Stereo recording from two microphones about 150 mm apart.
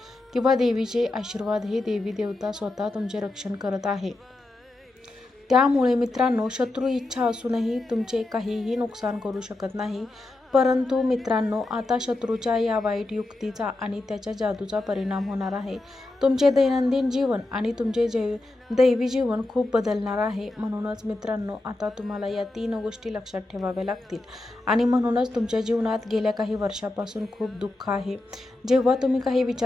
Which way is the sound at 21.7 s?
Centre (ahead or behind).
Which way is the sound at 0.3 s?
Centre (ahead or behind).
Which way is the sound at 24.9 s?
20° right (ahead or behind).